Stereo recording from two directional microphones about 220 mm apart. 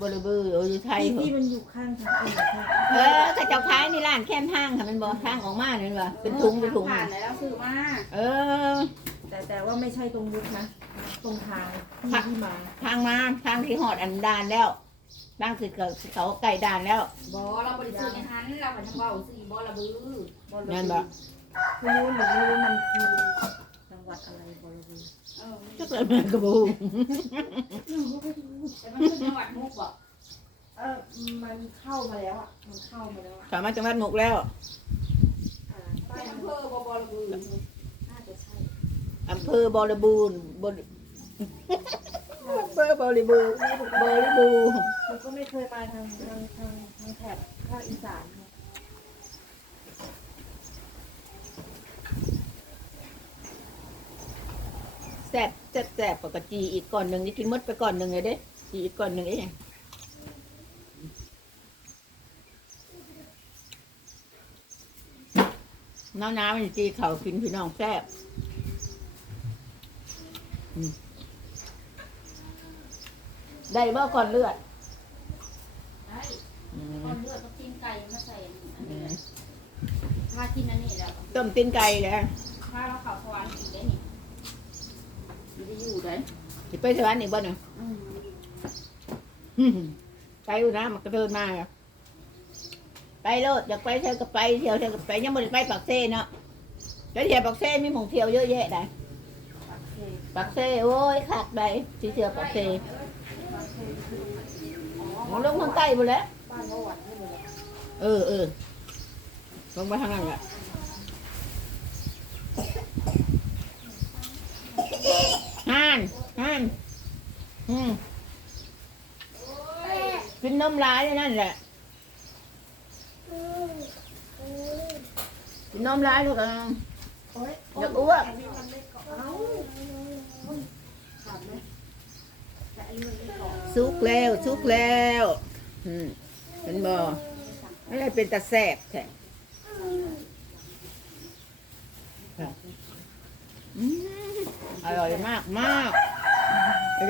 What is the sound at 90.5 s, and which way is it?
A woman's voice, centre (ahead or behind).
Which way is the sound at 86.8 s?
Centre (ahead or behind).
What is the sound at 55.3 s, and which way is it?
A woman's voice, centre (ahead or behind).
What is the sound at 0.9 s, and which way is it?
A woman's voice, centre (ahead or behind).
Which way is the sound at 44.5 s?
5° left (ahead or behind).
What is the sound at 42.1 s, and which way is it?
Bird, 5° right (ahead or behind).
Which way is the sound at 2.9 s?
5° right (ahead or behind).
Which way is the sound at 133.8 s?
Centre (ahead or behind).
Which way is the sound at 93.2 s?
5° right (ahead or behind).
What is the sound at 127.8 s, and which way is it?
Speech, 15° right (ahead or behind).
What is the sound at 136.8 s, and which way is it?
Speech, centre (ahead or behind).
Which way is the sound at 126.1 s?
15° right (ahead or behind).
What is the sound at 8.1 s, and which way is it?
A woman's voice, 5° right (ahead or behind).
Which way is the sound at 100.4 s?
5° right (ahead or behind).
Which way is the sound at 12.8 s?
5° right (ahead or behind).